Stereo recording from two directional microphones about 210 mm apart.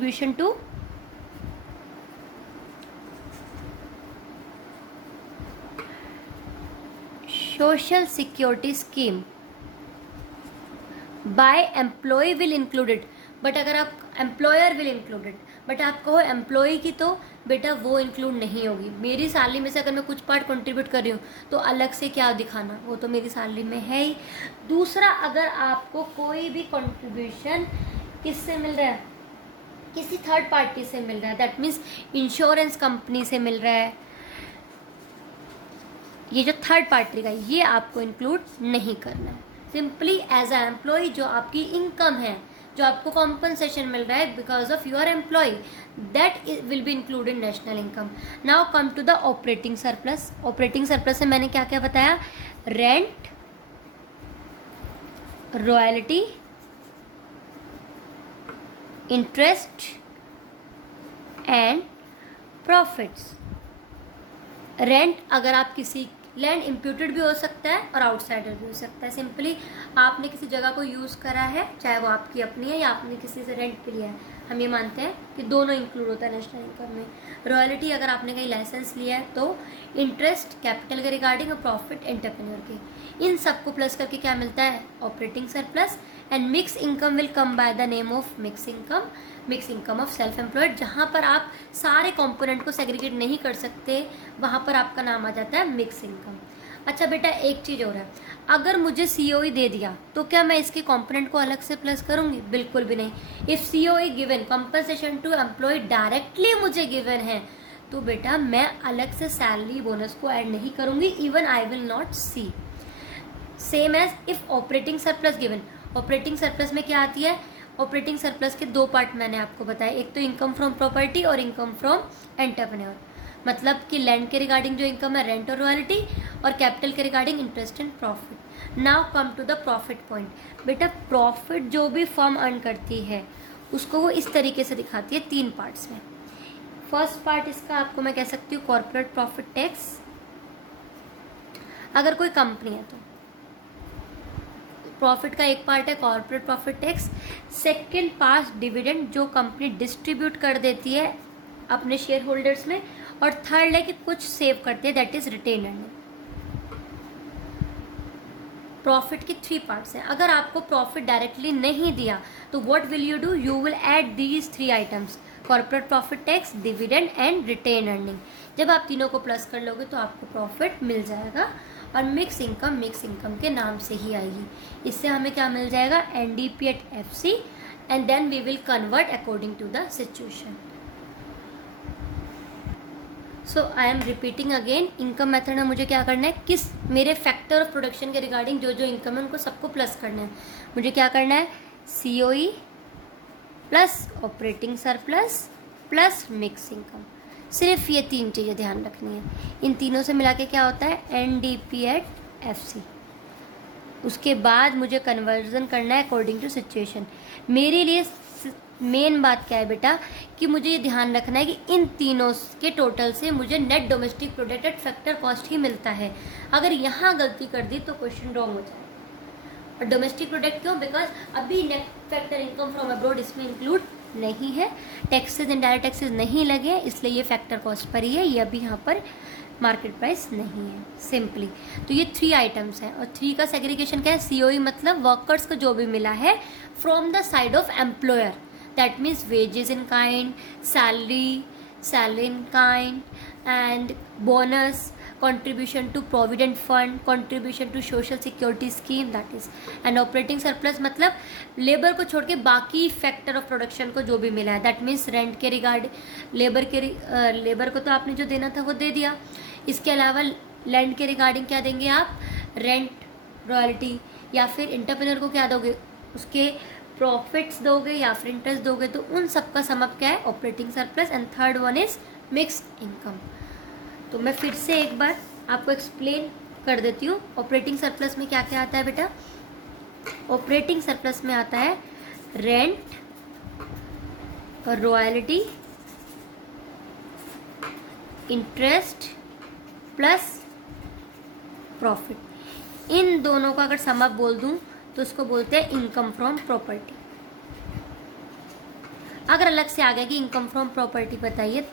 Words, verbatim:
Contribution to Social Security Scheme by employee will included. But अगर आप employer will included, but आप कहो employee की तो बेटा वो इंक्लूड नहीं होगी. मेरी सैलरी में से अगर मैं कुछ पार्ट कंट्रीब्यूट कर रही हूँ तो अलग से क्या दिखाना, वो तो मेरी सैलरी में है ही. दूसरा, अगर आपको कोई भी कंट्रीब्यूशन किससे मिल रहा है, किसी थर्ड पार्टी से मिल रहा है, दैट मीन्स इंश्योरेंस कंपनी से मिल रहा है, ये जो थर्ड पार्टी का ये आपको इंक्लूड नहीं करना है. सिंपली एज अ एम्प्लॉय जो आपकी इनकम है, जो आपको कॉम्पनसेशन मिल रहा है because of your employ, that will be included national income. Now come to the operating surplus. Operating surplus में मैंने क्या क्या बताया, rent, royalty, interest and profits. Rent अगर आप किसी लैंड इम्प्यूटेड भी हो सकता है और आउटसाइडर भी हो सकता है. सिंपली आपने किसी जगह को यूज़ करा है, चाहे वो आपकी अपनी है या आपने किसी से रेंट पे लिया है, हम ये मानते हैं कि दोनों इंक्लूड होता है नेशनल इनकम में. रॉयल्टी अगर आपने कहीं लाइसेंस लिया है तो, इंटरेस्ट कैपिटल के रिगार्डिंग और प्रॉफिट एंटरप्रेन्योर के, इन सबको प्लस करके क्या मिलता है, operating surplus. And mix income will come by the name of mix income. Mix income of self employed, जहाँ पर आप सारे कंपोनेंट को सेग्रीगेट नहीं कर सकते वहाँ पर आपका नाम आ जाता है मिक्स इनकम. अच्छा बेटा एक चीज़ और है, अगर मुझे सीओई दे दिया तो क्या मैं इसके कंपोनेंट को अलग से प्लस करूँगी, बिल्कुल भी नहीं. If COE given, compensation to employ directly मुझे गिवन है तो बेटा मैं अलग से सैलरी बोनस को ऐड नहीं करूँगी, even I will not C. Same as if operating surplus given. Operating surplus में क्या आती है, ऑपरेटिंग सरप्लस के दो पार्ट मैंने आपको बताया, एक तो इनकम फ्रॉम प्रॉपर्टी और इनकम फ्रॉम एंटरप्रेन्योर. मतलब कि लैंड के रिगार्डिंग जो इनकम है रेंट और रॉयल्टी, और कैपिटल के regarding interest and profit. Now come to the profit point. बेटा प्रॉफिट जो भी फर्म अर्न करती है उसको वो इस तरीके से दिखाती है तीन पार्ट्स में. फर्स्ट पार्ट इसका आपको मैं कह सकती हूँ कॉर्पोरेट प्रॉफिट टैक्स. अगर कोई कंपनी है तो प्रॉफिट का एक पार्ट है corporate profit tax. Second part dividend जो कंपनी डिस्ट्रीब्यूट कर देती है अपने शेयर होल्डर्स में, और थर्ड है कि कुछ सेव करते हैं, that is retain earning. Profit की थ्री पार्ट्स हैं। अगर आपको प्रॉफिट डायरेक्टली नहीं दिया तो what will you do, you will add these three items, corporate profit tax, dividend and retain earning. जब आप तीनों को प्लस कर लोगे तो आपको प्रॉफिट मिल जाएगा और मिक्स इनकम मिक्स इनकम के नाम से ही आएगी। इससे हमें क्या मिल जाएगा, N D P eight F C, and then we will convert according to the situation. So I am repeating again, income method में मुझे क्या करना है, किस मेरे फैक्टर ऑफ प्रोडक्शन के रिगार्डिंग जो जो इनकम है उनको सबको प्लस करना है। मुझे क्या करना है, सी ओ E plus operating surplus plus mix income, सिर्फ ये तीन चीज़ें ध्यान रखनी है। इन तीनों से मिला के क्या होता है, N D P eight F C. उसके बाद मुझे कन्वर्जन करना है अकॉर्डिंग टू सिचुएशन। मेरे लिए मेन बात क्या है बेटा, कि मुझे ये ध्यान रखना है कि इन तीनों के टोटल से मुझे net domestic product at factor cost ही मिलता है। अगर यहाँ गलती कर दी तो क्वेश्चन रॉन्ग हो जाएगा। और डोमेस्टिक प्रोडक्ट क्यों, बिकॉज अभी net factor income from abroad इसमें इंक्लूड नहीं है, टैक्सेस इनडायरेक्ट टैक्सेस नहीं लगे, इसलिए ये फैक्टर कॉस्ट पर ही है, ये अभी यहाँ पर मार्केट प्राइस नहीं है सिंपली। तो ये थ्री आइटम्स हैं और थ्री का सेग्रीगेशन क्या है, सीओई मतलब वर्कर्स को जो भी मिला है from the side of employer, that means wages in kind, salary salary in kind and bonus, contribution to provident fund, contribution to social security scheme, that is, and operating surplus मतलब labour को छोड़ के बाकी factor of production को जो भी मिला है, दैट मीन्स रेंट के रिगार्ड लेबर के लेबर uh, को तो आपने जो देना था वो दे दिया। इसके अलावा लैंड के रिगार्डिंग क्या देंगे आप, रेंट रॉयल्टी, या फिर एंटरप्रेन्योर को क्या दोगे, उसके प्रॉफिट्स दोगे या फिर इंटरेस्ट दोगे। तो उन सब का सम अप क्या है, operating surplus, and third one is mixed income. तो मैं फिर से एक बार आपको एक्सप्लेन कर देती हूँ। ऑपरेटिंग सरप्लस में क्या क्या आता है बेटा, ऑपरेटिंग सरप्लस में आता है रेंट और रॉयल्टी, इंटरेस्ट प्लस प्रॉफिट। इन दोनों का अगर सम अप बोल दूँ तो उसको बोलते हैं इनकम फ्रॉम प्रॉपर्टी। अगर अलग से आ गया कि इनकम फ्रॉम प्रॉपर्टी बताइए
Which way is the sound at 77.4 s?
55° right (ahead or behind).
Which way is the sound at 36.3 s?
45° right (ahead or behind).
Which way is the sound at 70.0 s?
55° right (ahead or behind).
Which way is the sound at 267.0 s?
50° right (ahead or behind).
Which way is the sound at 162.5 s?
55° right (ahead or behind).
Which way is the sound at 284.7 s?
50° right (ahead or behind).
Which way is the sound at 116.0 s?
55° right (ahead or behind).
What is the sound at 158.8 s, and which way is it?
A woman's voice, 55° right (ahead or behind).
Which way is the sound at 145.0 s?
55° right (ahead or behind).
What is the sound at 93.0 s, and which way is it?
A woman's voice, 55° right (ahead or behind).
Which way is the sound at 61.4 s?
45° right (ahead or behind).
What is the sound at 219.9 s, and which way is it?
A woman's voice, 55° right (ahead or behind).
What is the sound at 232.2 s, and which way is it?
A woman's voice, 55° right (ahead or behind).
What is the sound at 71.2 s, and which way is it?
A woman's voice, 55° right (ahead or behind).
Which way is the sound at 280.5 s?
50° right (ahead or behind).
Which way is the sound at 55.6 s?
40° right (ahead or behind).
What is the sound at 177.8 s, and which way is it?
A woman's voice, 55° right (ahead or behind).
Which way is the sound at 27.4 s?
50° right (ahead or behind).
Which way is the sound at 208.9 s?
40° right (ahead or behind).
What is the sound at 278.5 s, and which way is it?
A woman's voice, 55° right (ahead or behind).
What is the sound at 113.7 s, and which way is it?
A woman's voice, 50° right (ahead or behind).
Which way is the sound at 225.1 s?
55° right (ahead or behind).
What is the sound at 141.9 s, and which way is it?
A woman's voice, 45° right (ahead or behind).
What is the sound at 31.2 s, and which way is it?
A woman's voice, 50° right (ahead or behind).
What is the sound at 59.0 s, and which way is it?
A woman's voice, 40° right (ahead or behind).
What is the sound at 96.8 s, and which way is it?
A woman's voice, 55° right (ahead or behind).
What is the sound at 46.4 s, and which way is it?
A woman's voice, 55° right (ahead or behind).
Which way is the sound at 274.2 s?
50° right (ahead or behind).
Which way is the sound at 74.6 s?
50° right (ahead or behind).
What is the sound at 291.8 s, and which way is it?
A woman's voice, 50° right (ahead or behind).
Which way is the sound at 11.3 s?
45° right (ahead or behind).